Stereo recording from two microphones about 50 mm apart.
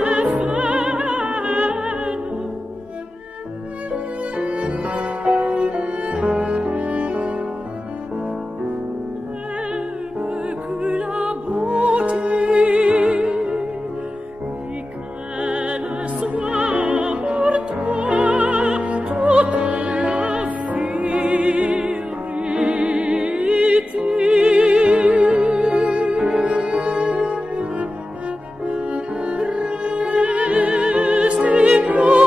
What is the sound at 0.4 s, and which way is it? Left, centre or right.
Music, right.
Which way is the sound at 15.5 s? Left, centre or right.
Right.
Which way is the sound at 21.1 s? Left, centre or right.
Right.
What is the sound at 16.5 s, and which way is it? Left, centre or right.
Music, right.